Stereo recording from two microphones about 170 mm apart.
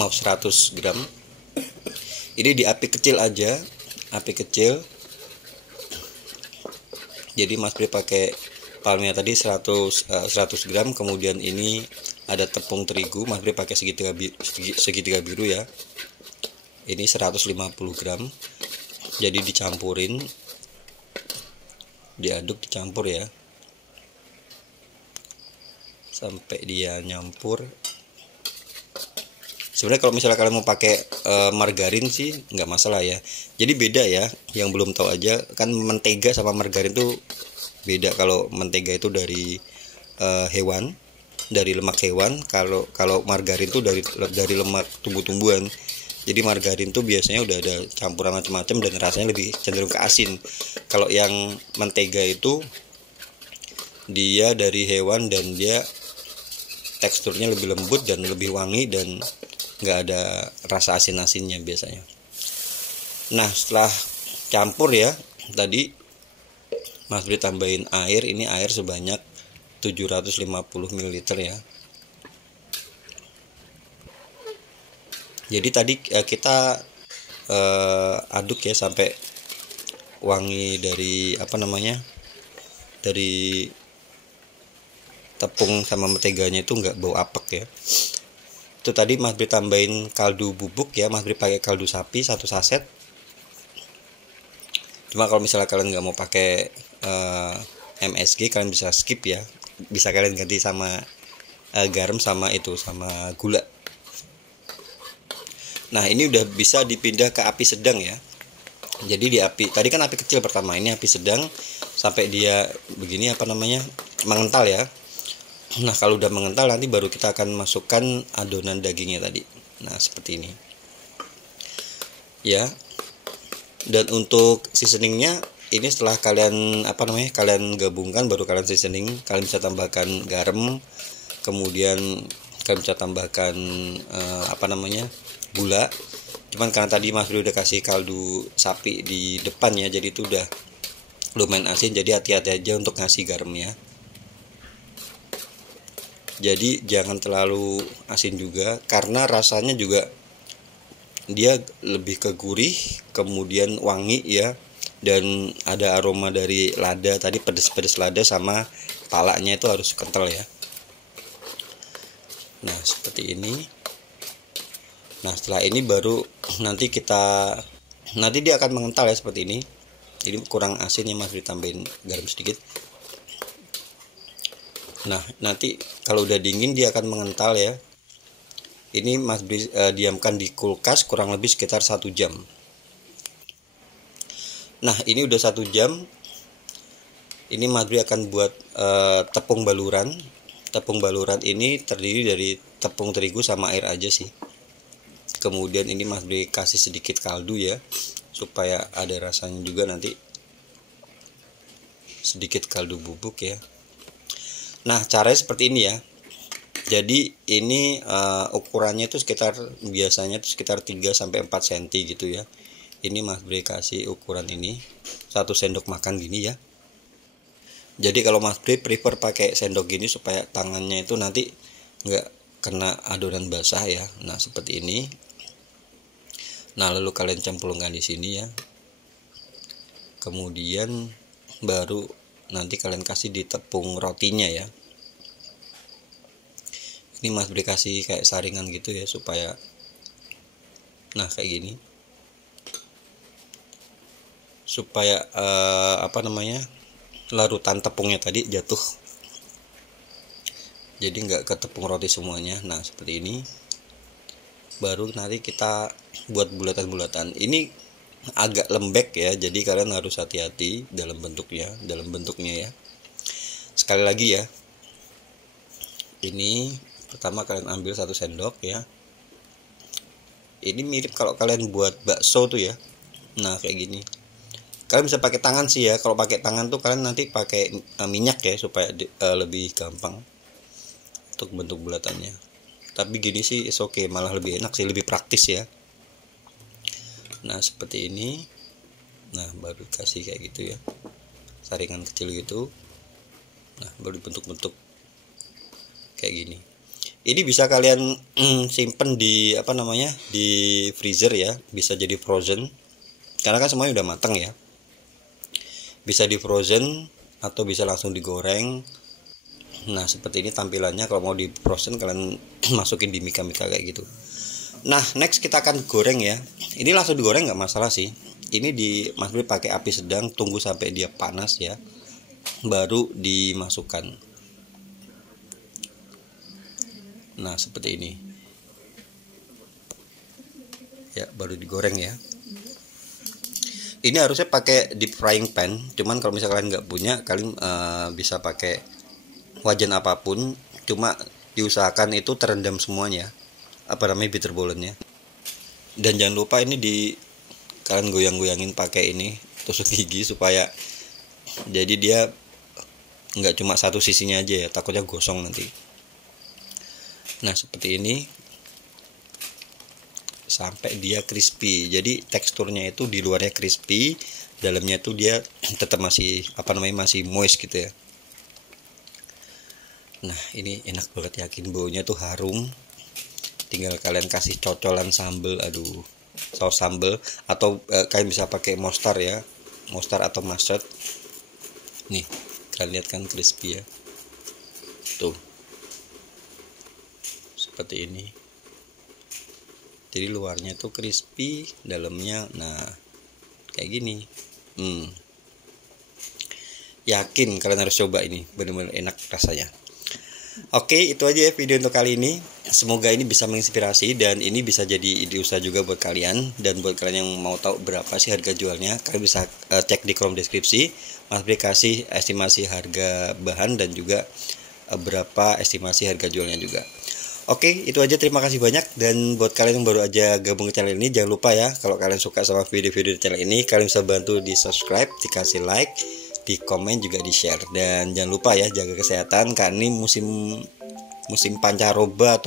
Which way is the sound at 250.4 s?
30° left (ahead or behind).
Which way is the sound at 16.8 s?
40° left (ahead or behind).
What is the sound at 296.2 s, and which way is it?
A man's voice, 35° left (ahead or behind).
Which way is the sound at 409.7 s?
40° left (ahead or behind).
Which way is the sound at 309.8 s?
30° left (ahead or behind).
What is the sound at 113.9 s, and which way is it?
Speech, 30° left (ahead or behind).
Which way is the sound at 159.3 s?
40° left (ahead or behind).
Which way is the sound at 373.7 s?
35° left (ahead or behind).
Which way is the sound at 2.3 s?
35° left (ahead or behind).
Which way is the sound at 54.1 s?
40° left (ahead or behind).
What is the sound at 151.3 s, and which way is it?
Speech, 40° left (ahead or behind).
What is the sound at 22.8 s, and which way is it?
Speech, 35° left (ahead or behind).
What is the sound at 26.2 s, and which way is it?
Speech, 40° left (ahead or behind).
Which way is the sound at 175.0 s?
30° left (ahead or behind).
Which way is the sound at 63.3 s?
40° left (ahead or behind).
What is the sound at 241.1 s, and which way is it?
Speech, 30° left (ahead or behind).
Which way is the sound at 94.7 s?
30° left (ahead or behind).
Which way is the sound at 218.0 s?
35° left (ahead or behind).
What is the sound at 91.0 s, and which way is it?
Speech, 35° left (ahead or behind).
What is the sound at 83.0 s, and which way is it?
Speech, 40° left (ahead or behind).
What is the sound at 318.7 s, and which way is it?
Speech, 30° left (ahead or behind).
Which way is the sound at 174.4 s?
30° left (ahead or behind).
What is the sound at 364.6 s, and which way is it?
Speech, 40° left (ahead or behind).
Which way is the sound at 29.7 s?
40° left (ahead or behind).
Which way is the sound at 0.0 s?
35° left (ahead or behind).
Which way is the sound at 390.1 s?
35° left (ahead or behind).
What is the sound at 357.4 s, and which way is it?
Speech, 40° left (ahead or behind).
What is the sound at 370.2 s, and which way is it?
Speech, 35° left (ahead or behind).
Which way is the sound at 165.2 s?
30° left (ahead or behind).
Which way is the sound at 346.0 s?
40° left (ahead or behind).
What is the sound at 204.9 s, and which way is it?
Speech, 30° left (ahead or behind).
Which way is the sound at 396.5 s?
35° left (ahead or behind).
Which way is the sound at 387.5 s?
35° left (ahead or behind).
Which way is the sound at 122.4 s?
35° left (ahead or behind).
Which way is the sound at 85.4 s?
35° left (ahead or behind).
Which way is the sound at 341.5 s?
25° left (ahead or behind).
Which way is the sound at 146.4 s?
35° left (ahead or behind).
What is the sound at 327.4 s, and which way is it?
Speech, 30° left (ahead or behind).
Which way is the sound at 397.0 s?
40° left (ahead or behind).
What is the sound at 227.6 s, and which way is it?
Speech, 30° left (ahead or behind).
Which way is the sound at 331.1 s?
35° left (ahead or behind).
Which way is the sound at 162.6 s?
35° left (ahead or behind).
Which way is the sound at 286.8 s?
30° left (ahead or behind).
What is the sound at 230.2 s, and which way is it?
Speech, 30° left (ahead or behind).